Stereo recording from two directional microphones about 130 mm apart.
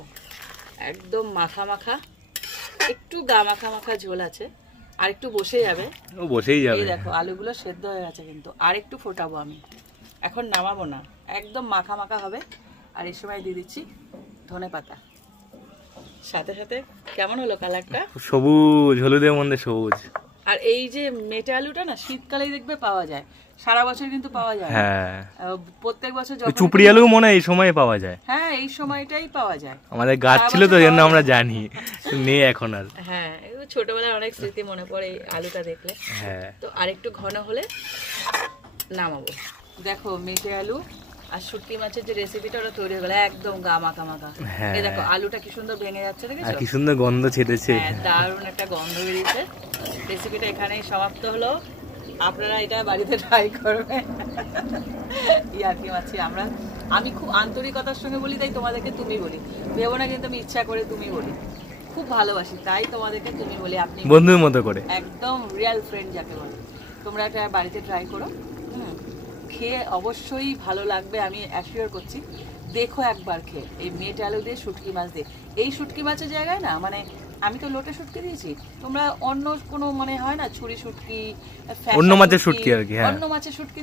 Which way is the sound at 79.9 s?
30° right (ahead or behind).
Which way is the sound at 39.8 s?
30° right (ahead or behind).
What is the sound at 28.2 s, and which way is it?
A woman's voice, 25° right (ahead or behind).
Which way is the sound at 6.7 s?
50° right (ahead or behind).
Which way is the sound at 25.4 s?
25° right (ahead or behind).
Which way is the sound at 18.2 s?
15° left (ahead or behind).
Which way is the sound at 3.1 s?
90° right.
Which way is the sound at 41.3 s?
80° right.